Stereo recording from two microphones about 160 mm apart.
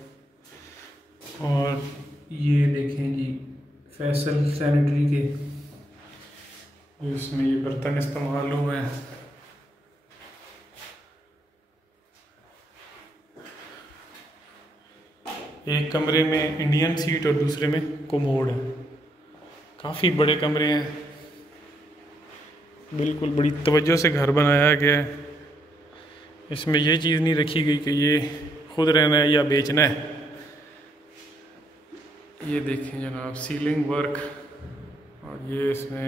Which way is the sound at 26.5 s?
30° left (ahead or behind).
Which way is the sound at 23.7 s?
20° left (ahead or behind).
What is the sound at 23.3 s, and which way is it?
A man's voice, 35° left (ahead or behind).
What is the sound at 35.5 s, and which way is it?
A man's voice, 15° left (ahead or behind).